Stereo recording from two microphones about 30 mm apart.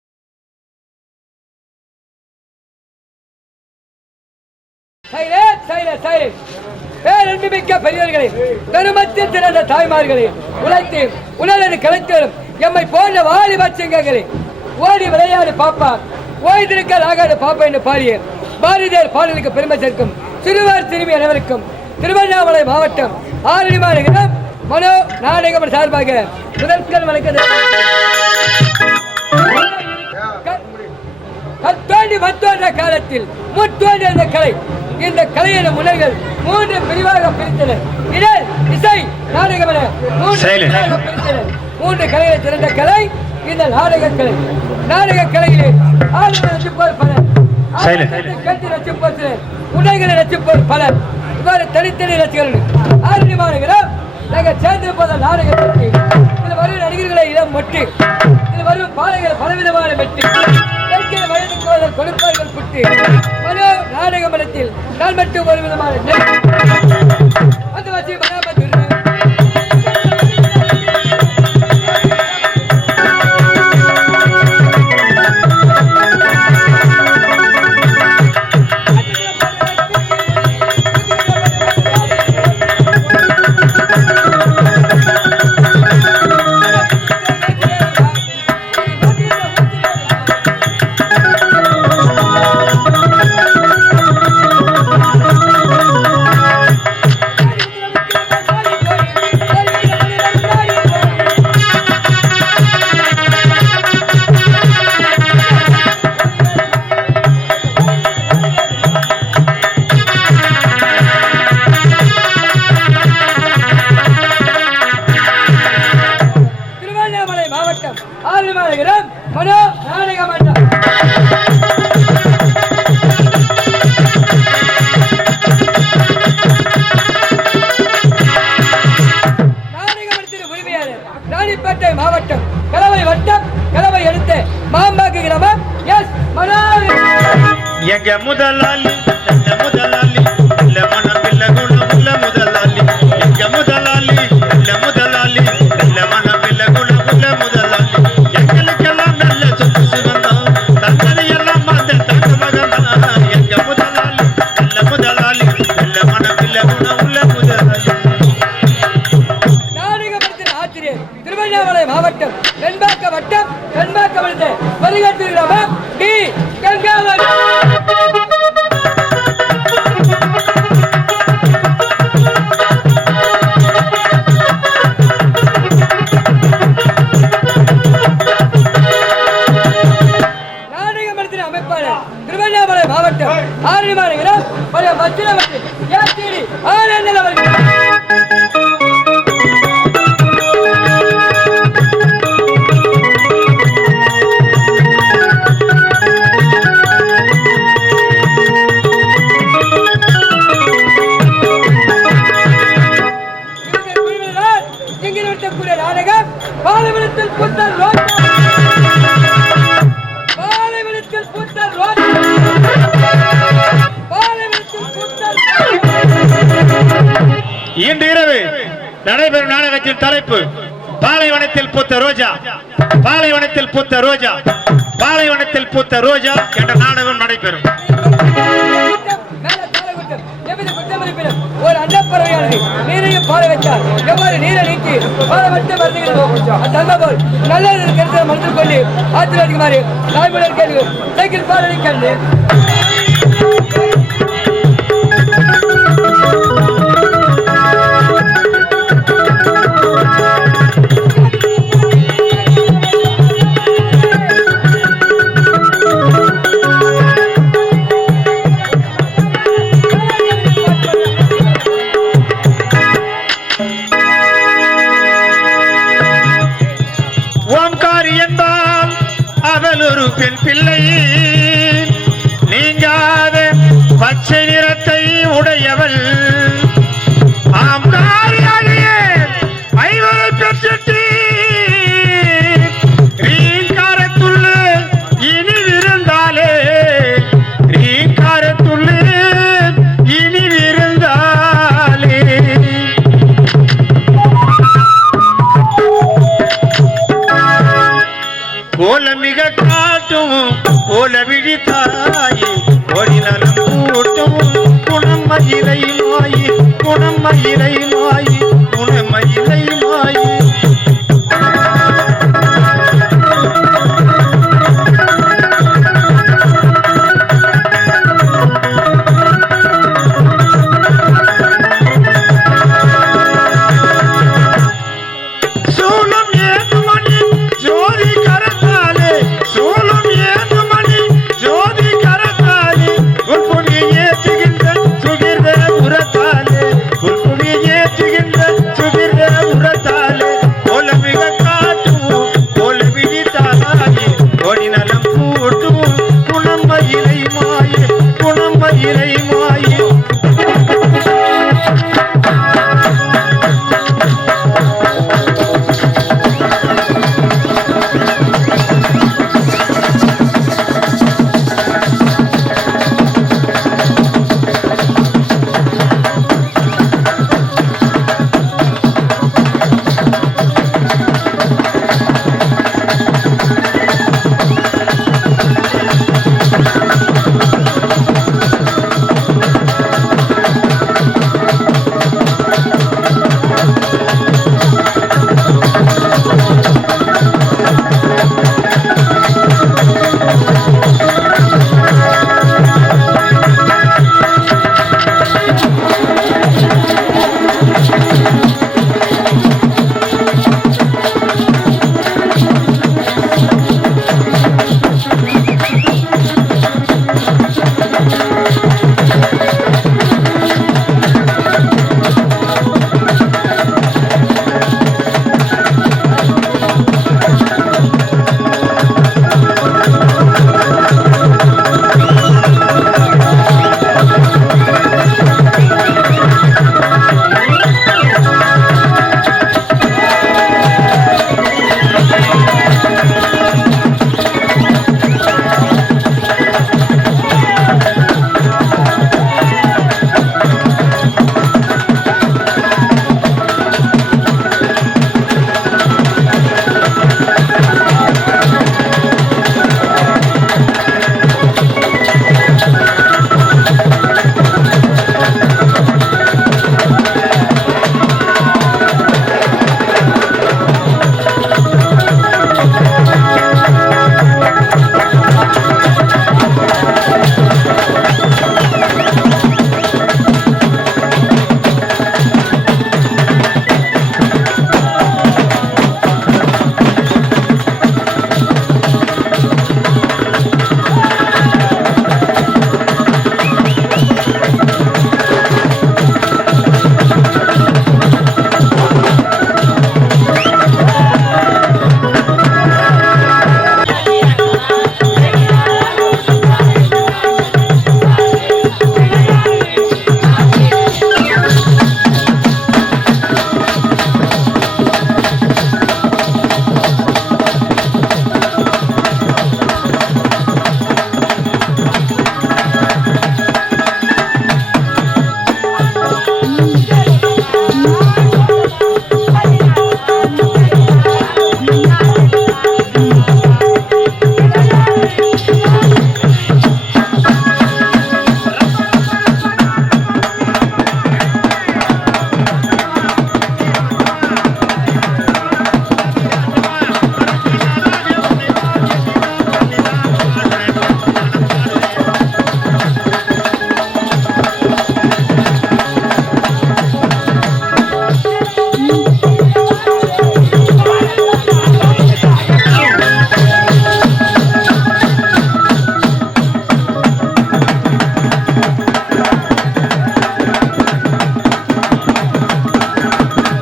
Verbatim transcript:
பேரன்புமிக்க பெரியவர்களே, தருமத்தில் சிறந்த தாய்மார்களே, உழைத்து உணர்ந்து கலைத்தரும் எம்மை போன்ற வாலிப சிங்கங்களே, ஓடி விளையாடு பாப்பா, ஓய்ந்திருக்க ஆகாடு பாப்பா என்று பாடிய பாரதியார் பாடலுக்கு பெருமை சேர்க்கும் சிறுவர் சிறுமி அனைவருக்கும் திருவண்ணாமலை மாவட்டம் ஆரணிமாநகரம் மனோ நாடகம் சார்பாக முதற்கண் வணக்கம். கத்தோண்டி மத்தோன்ற காலத்தில் முத்தோண்டி என்ற கலை, இந்த கலையின முன்னர்கள் மூன்று பிரிவாக பிரித்தனர். இதில் இசை நாடகம் என மூன்று பிரிவாக பிரித்தனர். மூன்று கலையை சிறந்த கலை இந்த நாடக கலை. நாடக கலையிலே ஆளுநர் ரசிப்போர் பலர், கேட்டு ரசிப்போர் சிலர், உடைகளை ரசிப்போர் பலர். இவ்வாறு தனித்தனி ரசிகர்கள் ஆரணி மாநகரம் நாங்கள் சேர்ந்திருப்பத நாடகத்திற்கு இதில் வரும் நடிகர்களை இடம் மொட்டு, இதில் வரும் பாடல்கள் பலவிதமான வெற்றி வயதுக்கு கொடுப்பார்கள் புட்டு மனோ நாடக மனத்தில் நான் மட்டும் ஒரு விதமான அந்த வச்சு மகாபத்து மனோ நாடக மன்றம். நாடகமன்றத்தின் உரிமையாளர் ராணிப்பேட்டை மாவட்டம் கலவை வட்டம் கலவை எடுத்த மாம்பாக்கு கிராமம் எஸ் மனோ. எங்க முதலாளி முதலாளி இல்ல மனம் இல்ல குணம் இல்ல முதலாளி, எங்க முதலாளி இல்ல முதலாளி இல்ல மனம் இல்ல குணம் இல்ல முதலாளி. திருவண்ணாமலை மாவட்டம் வெண்பாக்க வட்டம் வெண்பாக்க வளர்ந்த வரிகாட்டு கிராமம் டி கங்காவதி. நாடகமன்றத்தின் அமைப்பாளர் திருவண்ணாமலை மாவட்டம் ஆரணிமாநகரம் மத்திய ஆனந்தன் அவர்கள். நாடகம் பாலைவனத்தில் புத்தர் ரோட், பாலைவனத்தில் புத்தர் ரோட், பாலைவனத்தில் புத்தர். இன்று இரவு நடைபெறும் நாடகத்தின் தலைப்பு பாலைவனத்தில் பூத்த ரோஜா, பாலைவனத்தில் பூத்த ரோஜா, பாலைவனத்தில் பூத்த ரோஜா என்ற நாடகம் நடைபெறும். ஒரு அண்டப்பறவையானது நீரையும் பாட வைத்தார். எவ்வாறு நீரை நீக்கி பாட வட்டு வருகிறதோ அந்த போல் நல்லது கருத்தை மனதில் கொண்டு ஆற்றில் அடிக்குமாறு நாய்மலர் கேள்வி சைக்கிள் பாடலை கண்டு பெண் பிள்ளை நீங்காத பச்சை நிறத்தை உடையவள் ஐவரை பெற்று ரீங்காரத்துள்ள இனி விருந்தாலே, ரீங்காரத்துள்ள இனி விருந்தாலே. கோலமிக காட்டும் கோல விழித்தாயே கோடி நலம் கூட்டும் குணமயிலை மாயி குணமயிலை மாயி குணமயிலை மாயி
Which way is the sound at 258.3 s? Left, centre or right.
Left.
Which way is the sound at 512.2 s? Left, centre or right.
Left.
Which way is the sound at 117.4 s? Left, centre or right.
Left.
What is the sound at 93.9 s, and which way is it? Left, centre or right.
Music, left.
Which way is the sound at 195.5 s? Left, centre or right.
Left.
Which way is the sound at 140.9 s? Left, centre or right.
Left.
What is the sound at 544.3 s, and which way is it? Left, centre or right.
Music, left.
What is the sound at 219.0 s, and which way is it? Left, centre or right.
A man's voice, left.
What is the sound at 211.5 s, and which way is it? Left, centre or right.
Music, left.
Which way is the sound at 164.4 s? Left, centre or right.
Left.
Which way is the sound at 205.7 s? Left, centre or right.
Left.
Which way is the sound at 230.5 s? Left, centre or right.
Left.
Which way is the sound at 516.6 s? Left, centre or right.
Left.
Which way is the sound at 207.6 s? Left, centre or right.
Left.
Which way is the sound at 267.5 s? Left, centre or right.
Left.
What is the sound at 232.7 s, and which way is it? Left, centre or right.
A man's voice, left.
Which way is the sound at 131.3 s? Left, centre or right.
Left.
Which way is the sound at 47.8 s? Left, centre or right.
Left.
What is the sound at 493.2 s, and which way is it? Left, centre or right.
Music, left.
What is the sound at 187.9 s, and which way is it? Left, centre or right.
Organ, left.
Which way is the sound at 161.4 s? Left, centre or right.
Left.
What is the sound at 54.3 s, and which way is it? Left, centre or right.
Music, left.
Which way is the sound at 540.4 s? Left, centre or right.
Left.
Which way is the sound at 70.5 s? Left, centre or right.
Left.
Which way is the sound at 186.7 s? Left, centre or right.
Left.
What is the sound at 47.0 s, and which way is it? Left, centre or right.
Music, left.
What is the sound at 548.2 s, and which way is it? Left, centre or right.
Music, left.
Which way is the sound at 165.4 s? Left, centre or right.
Left.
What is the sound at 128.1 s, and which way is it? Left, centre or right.
Music, left.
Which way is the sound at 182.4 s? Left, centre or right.
Left.